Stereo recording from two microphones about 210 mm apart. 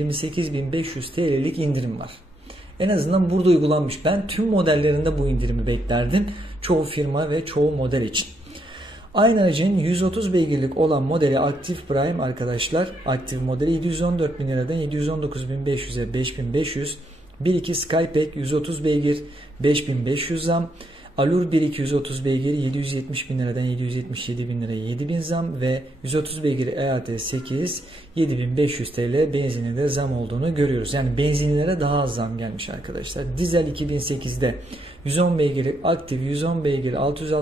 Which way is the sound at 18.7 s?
25° right (ahead or behind).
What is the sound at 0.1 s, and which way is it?
Speech, 25° right (ahead or behind).